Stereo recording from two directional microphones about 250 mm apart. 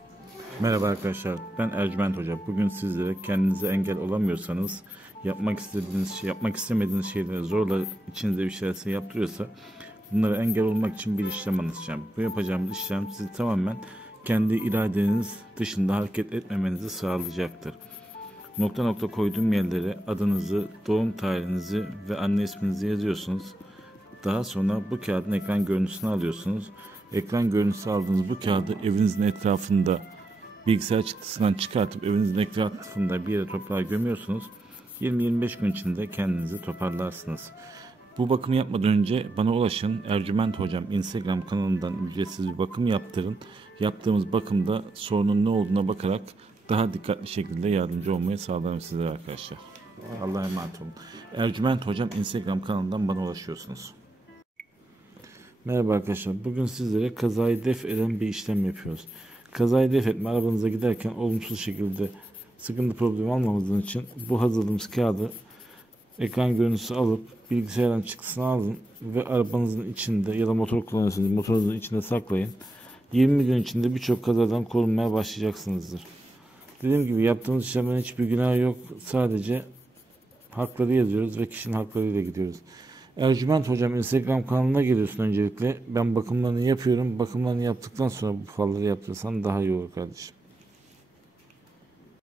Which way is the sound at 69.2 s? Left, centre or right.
Centre.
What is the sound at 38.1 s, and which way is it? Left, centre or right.
Speech, right.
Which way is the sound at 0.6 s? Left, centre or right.
Centre.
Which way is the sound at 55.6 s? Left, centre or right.
Centre.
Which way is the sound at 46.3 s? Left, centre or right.
Right.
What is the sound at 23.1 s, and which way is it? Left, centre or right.
Speech, centre.